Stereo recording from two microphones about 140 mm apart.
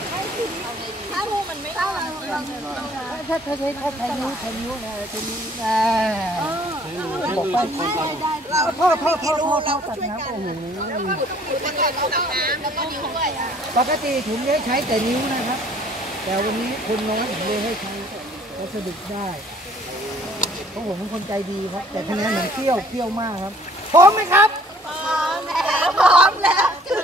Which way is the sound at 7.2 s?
10° right (ahead or behind).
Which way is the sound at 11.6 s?
80° right.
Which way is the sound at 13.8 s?
90° right.